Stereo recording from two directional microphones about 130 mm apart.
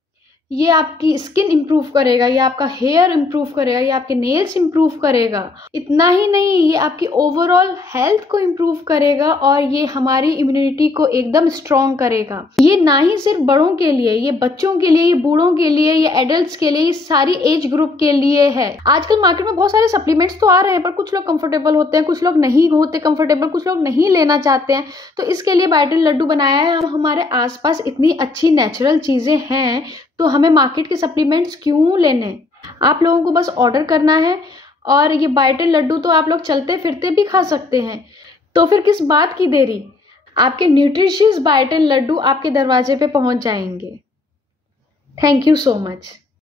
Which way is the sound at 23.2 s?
30° right (ahead or behind).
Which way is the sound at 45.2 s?
30° right (ahead or behind).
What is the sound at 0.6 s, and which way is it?
A woman's voice, 30° right (ahead or behind).